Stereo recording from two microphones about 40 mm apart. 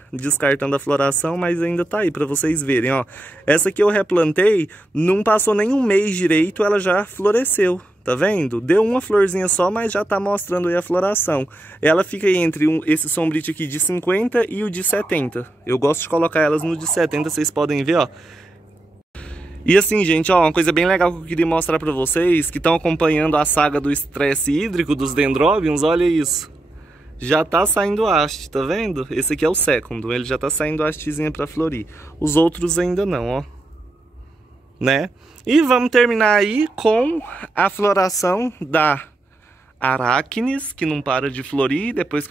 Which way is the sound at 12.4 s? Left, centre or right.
Left.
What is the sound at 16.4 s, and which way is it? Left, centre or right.
Speech, left.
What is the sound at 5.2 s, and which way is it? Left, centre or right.
Speech, left.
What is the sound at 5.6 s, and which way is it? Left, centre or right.
Speech, left.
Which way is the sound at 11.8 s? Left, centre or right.
Left.